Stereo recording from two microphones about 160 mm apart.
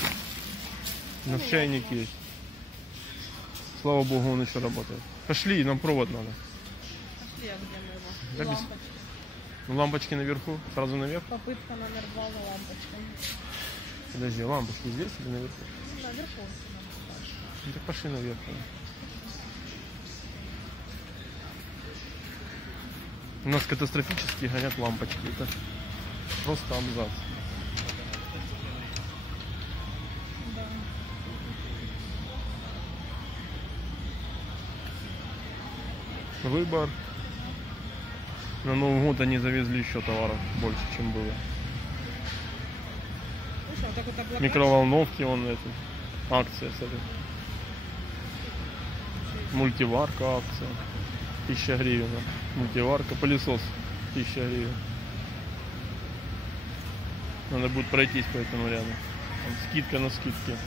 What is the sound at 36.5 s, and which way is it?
Speech, 25° right (ahead or behind).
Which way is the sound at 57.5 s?
10° right (ahead or behind).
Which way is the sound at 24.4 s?
Centre (ahead or behind).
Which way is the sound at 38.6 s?
10° right (ahead or behind).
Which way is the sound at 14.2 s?
20° right (ahead or behind).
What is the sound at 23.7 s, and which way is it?
Speech, 20° right (ahead or behind).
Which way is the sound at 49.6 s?
20° right (ahead or behind).